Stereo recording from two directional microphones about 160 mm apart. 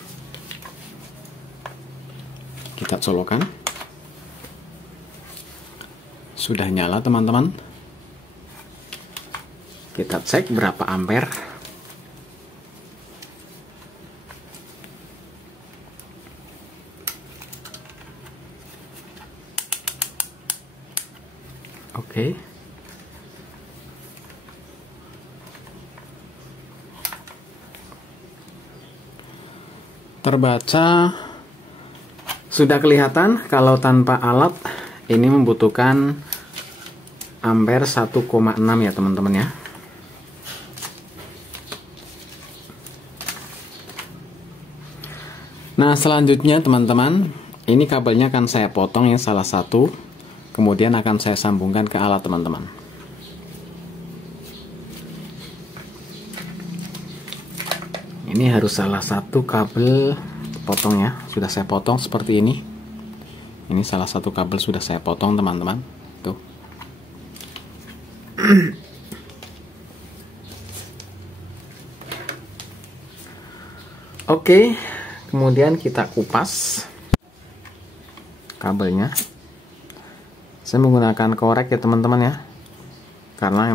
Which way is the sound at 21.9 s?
10° left (ahead or behind).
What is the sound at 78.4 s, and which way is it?
Speech, 20° left (ahead or behind).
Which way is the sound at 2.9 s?
45° left (ahead or behind).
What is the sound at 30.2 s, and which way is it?
Speech, 35° left (ahead or behind).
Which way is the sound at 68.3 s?
20° right (ahead or behind).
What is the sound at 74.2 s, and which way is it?
Speech, 15° left (ahead or behind).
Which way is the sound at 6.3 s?
40° left (ahead or behind).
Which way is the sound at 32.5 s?
10° left (ahead or behind).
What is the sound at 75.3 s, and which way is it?
Speech, centre (ahead or behind).